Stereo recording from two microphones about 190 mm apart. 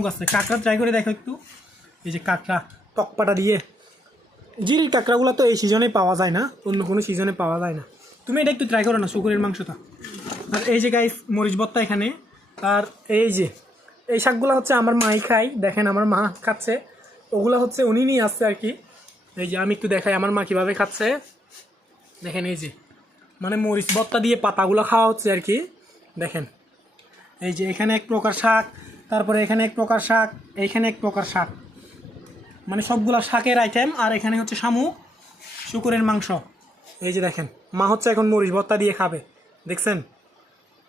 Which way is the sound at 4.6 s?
25° right (ahead or behind).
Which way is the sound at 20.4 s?
5° right (ahead or behind).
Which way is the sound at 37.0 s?
15° right (ahead or behind).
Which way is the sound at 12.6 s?
5° right (ahead or behind).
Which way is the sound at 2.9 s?
15° right (ahead or behind).